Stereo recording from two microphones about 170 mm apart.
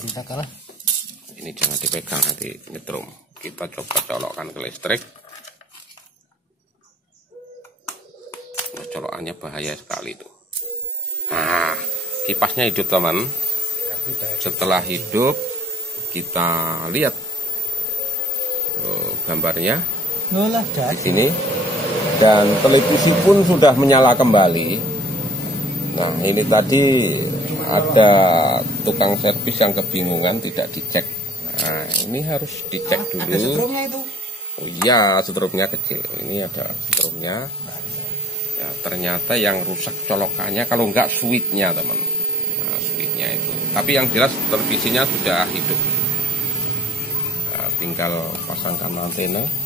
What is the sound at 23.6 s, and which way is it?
Speech, 25° left (ahead or behind).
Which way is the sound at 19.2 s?
10° right (ahead or behind).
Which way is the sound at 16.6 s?
15° right (ahead or behind).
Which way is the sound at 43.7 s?
5° left (ahead or behind).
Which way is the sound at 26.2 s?
25° left (ahead or behind).